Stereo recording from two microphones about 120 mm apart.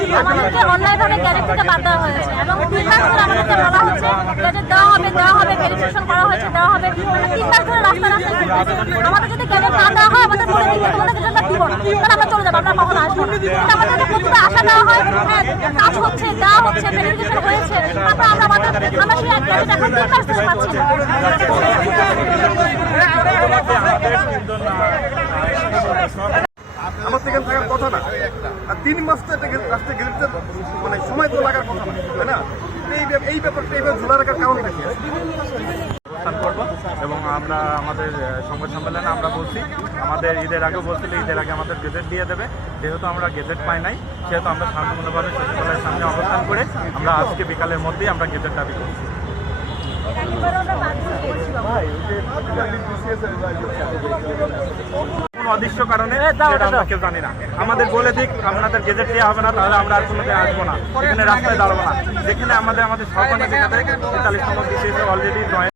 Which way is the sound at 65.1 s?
35° left (ahead or behind).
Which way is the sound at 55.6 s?
35° left (ahead or behind).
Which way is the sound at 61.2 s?
30° left (ahead or behind).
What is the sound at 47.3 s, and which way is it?
A man's voice, 35° left (ahead or behind).